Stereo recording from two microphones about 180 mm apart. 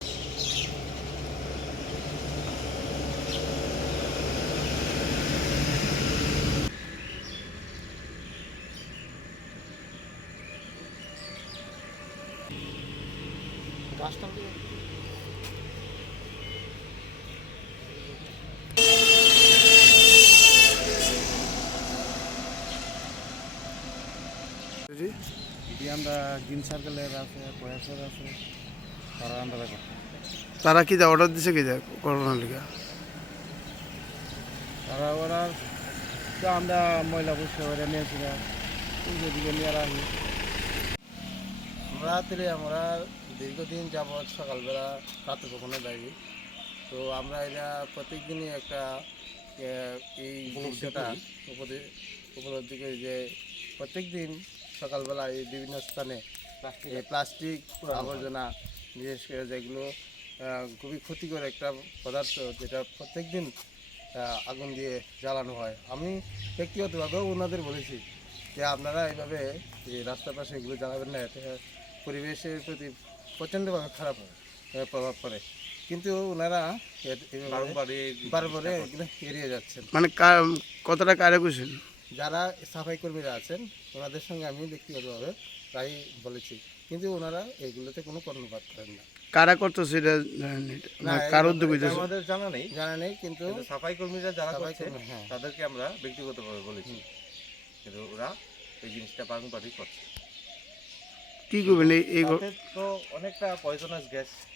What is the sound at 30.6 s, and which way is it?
A man's voice, centre (ahead or behind).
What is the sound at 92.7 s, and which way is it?
A man's voice, centre (ahead or behind).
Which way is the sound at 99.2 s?
10° left (ahead or behind).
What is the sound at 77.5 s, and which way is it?
Speech, 15° left (ahead or behind).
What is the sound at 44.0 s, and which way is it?
Speech, 10° right (ahead or behind).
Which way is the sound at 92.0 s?
15° left (ahead or behind).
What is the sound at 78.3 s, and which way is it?
Speech, centre (ahead or behind).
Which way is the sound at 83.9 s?
Centre (ahead or behind).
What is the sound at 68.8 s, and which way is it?
Speech, centre (ahead or behind).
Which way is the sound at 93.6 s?
15° left (ahead or behind).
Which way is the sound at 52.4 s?
5° right (ahead or behind).